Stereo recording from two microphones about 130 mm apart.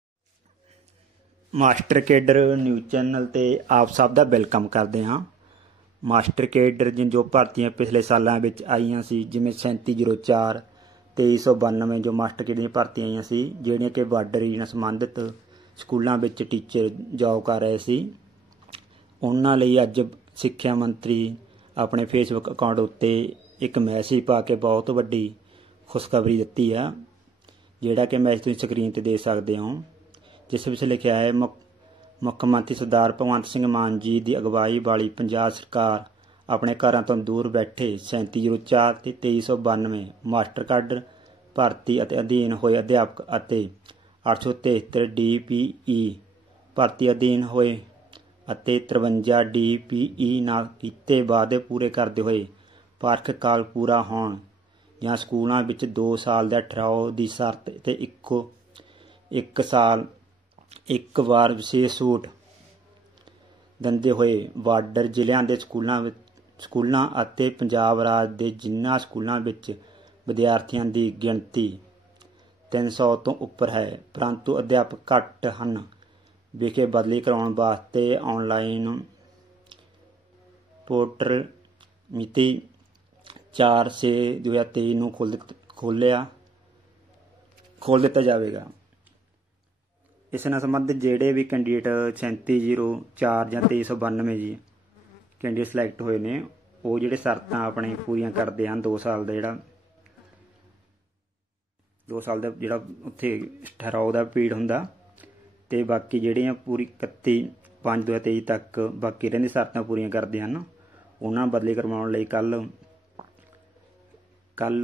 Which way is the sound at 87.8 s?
50° right (ahead or behind).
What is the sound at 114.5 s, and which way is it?
Speech, 15° right (ahead or behind).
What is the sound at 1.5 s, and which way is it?
Speech, 70° right (ahead or behind).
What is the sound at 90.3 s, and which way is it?
Speech, 15° right (ahead or behind).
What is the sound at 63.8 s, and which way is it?
A man's voice, 35° right (ahead or behind).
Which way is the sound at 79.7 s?
40° right (ahead or behind).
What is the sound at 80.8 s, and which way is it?
Speech, 40° right (ahead or behind).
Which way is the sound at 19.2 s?
35° right (ahead or behind).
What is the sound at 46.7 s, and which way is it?
A man's voice, 40° right (ahead or behind).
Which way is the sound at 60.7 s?
50° right (ahead or behind).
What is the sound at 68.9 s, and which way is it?
Speech, 35° right (ahead or behind).